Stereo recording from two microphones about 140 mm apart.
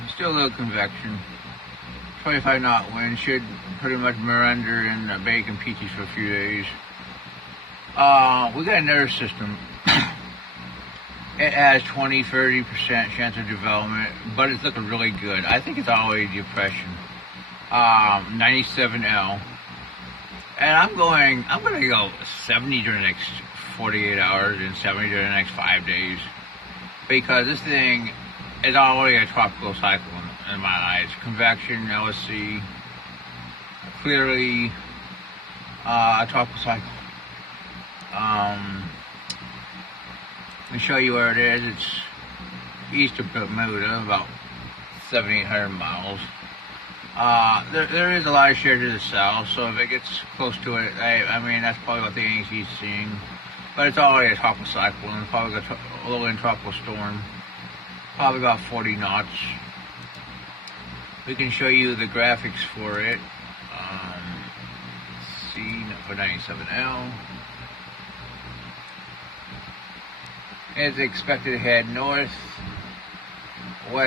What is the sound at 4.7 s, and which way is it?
Speech, 5° right (ahead or behind).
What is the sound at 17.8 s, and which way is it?
Speech, 5° right (ahead or behind).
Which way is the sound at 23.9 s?
5° right (ahead or behind).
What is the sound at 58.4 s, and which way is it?
Speech, 10° right (ahead or behind).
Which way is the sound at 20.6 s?
10° right (ahead or behind).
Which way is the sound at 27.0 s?
10° right (ahead or behind).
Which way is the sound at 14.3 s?
10° right (ahead or behind).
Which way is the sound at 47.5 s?
15° right (ahead or behind).